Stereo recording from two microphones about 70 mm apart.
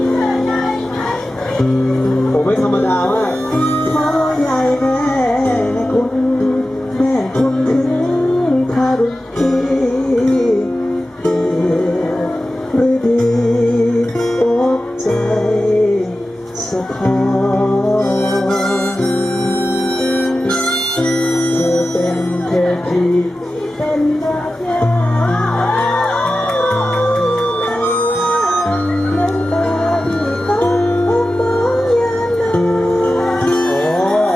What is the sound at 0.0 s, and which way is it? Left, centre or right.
Music, centre.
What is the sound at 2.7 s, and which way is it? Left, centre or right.
Music, left.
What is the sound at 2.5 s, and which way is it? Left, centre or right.
Speech, centre.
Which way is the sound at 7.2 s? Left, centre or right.
Centre.